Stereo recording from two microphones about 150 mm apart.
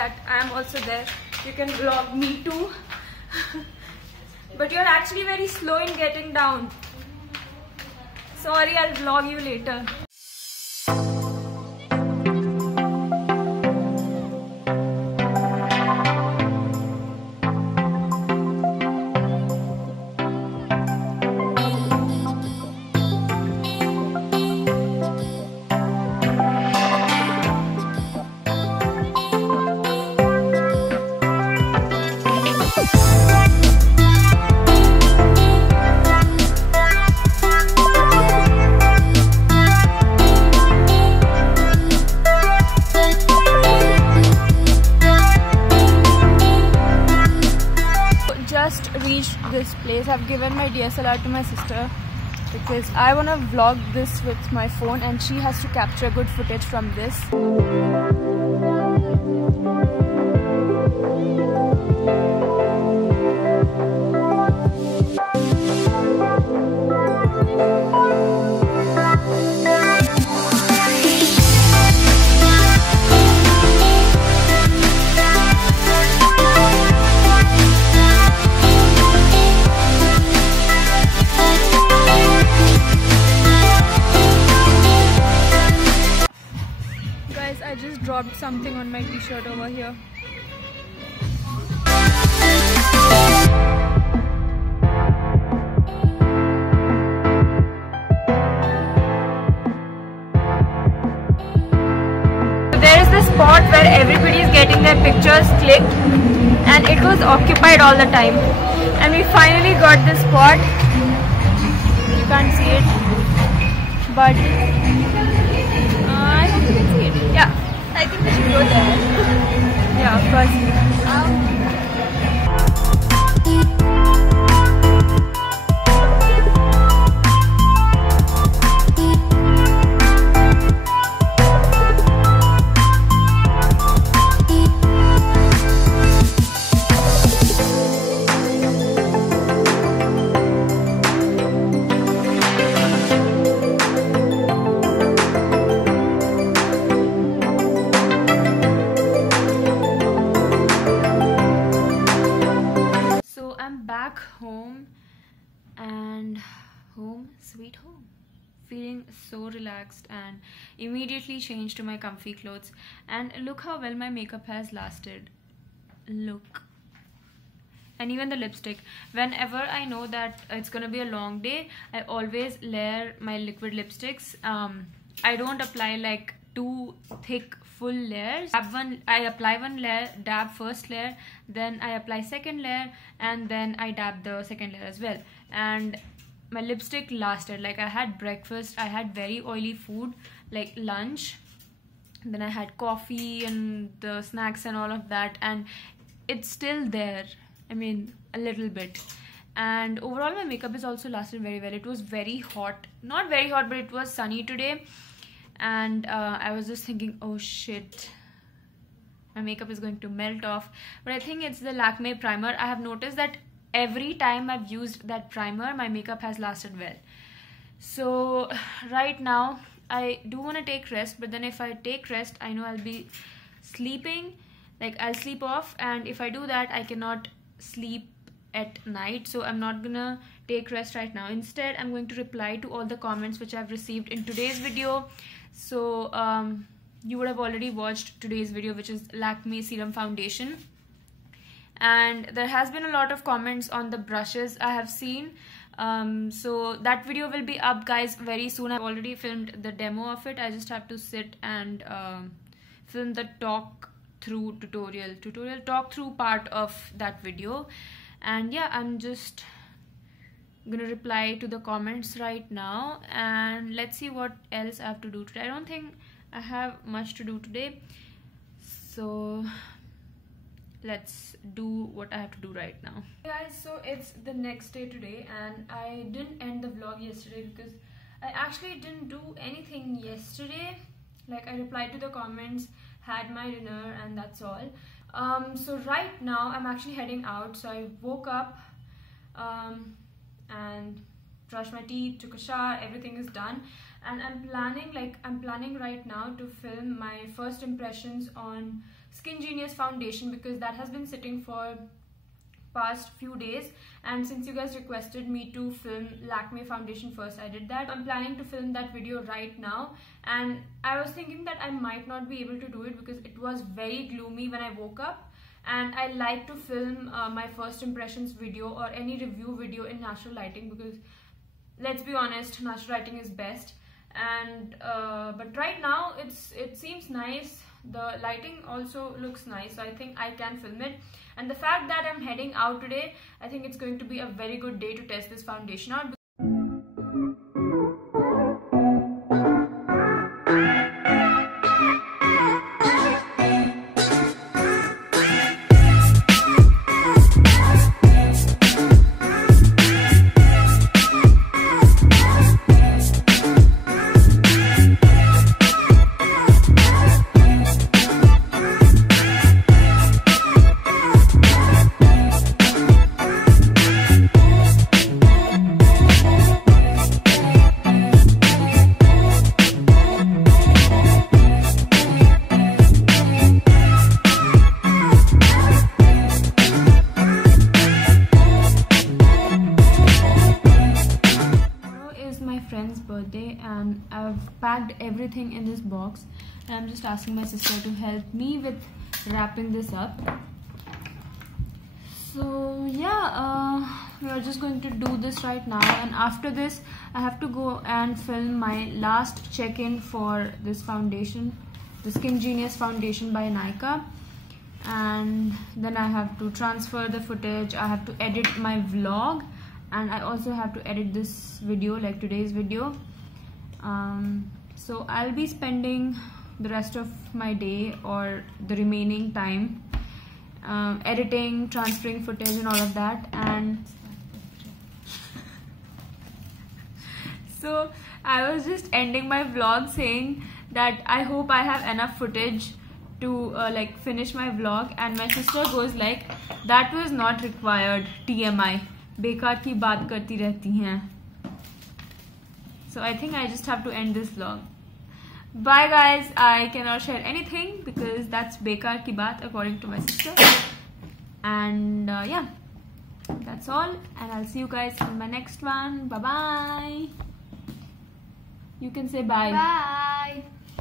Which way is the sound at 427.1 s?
20° left (ahead or behind).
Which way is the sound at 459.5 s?
15° right (ahead or behind).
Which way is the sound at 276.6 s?
10° left (ahead or behind).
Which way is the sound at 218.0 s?
20° left (ahead or behind).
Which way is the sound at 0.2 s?
15° left (ahead or behind).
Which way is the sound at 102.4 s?
Centre (ahead or behind).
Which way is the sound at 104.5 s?
5° right (ahead or behind).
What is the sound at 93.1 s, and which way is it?
Music, centre (ahead or behind).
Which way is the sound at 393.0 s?
15° left (ahead or behind).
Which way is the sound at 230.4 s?
5° left (ahead or behind).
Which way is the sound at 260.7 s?
10° left (ahead or behind).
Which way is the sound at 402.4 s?
15° left (ahead or behind).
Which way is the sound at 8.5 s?
15° left (ahead or behind).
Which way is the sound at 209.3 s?
5° left (ahead or behind).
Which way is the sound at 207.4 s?
5° left (ahead or behind).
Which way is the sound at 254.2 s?
5° left (ahead or behind).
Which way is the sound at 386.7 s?
45° left (ahead or behind).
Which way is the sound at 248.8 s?
Centre (ahead or behind).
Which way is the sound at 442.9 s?
15° left (ahead or behind).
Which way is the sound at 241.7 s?
15° left (ahead or behind).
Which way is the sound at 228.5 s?
10° left (ahead or behind).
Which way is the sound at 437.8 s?
15° left (ahead or behind).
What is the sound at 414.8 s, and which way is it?
A woman's voice, 20° left (ahead or behind).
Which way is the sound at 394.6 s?
30° left (ahead or behind).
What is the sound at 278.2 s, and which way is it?
A woman's voice, centre (ahead or behind).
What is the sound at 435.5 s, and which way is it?
Speech, 35° left (ahead or behind).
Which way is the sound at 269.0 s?
10° left (ahead or behind).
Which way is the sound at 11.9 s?
Centre (ahead or behind).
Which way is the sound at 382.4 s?
10° left (ahead or behind).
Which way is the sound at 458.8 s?
35° left (ahead or behind).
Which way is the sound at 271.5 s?
10° left (ahead or behind).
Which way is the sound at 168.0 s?
5° left (ahead or behind).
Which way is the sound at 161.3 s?
15° left (ahead or behind).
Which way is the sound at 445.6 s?
15° left (ahead or behind).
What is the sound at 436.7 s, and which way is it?
A woman's voice, 10° left (ahead or behind).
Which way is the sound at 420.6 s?
20° left (ahead or behind).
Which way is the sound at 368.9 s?
Centre (ahead or behind).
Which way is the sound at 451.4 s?
15° left (ahead or behind).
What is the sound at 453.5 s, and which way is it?
A woman's voice, 15° left (ahead or behind).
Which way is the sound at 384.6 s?
20° left (ahead or behind).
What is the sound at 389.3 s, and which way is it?
Speech, 35° left (ahead or behind).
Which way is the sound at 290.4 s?
5° left (ahead or behind).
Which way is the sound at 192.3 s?
5° left (ahead or behind).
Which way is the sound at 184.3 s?
10° left (ahead or behind).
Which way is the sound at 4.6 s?
20° left (ahead or behind).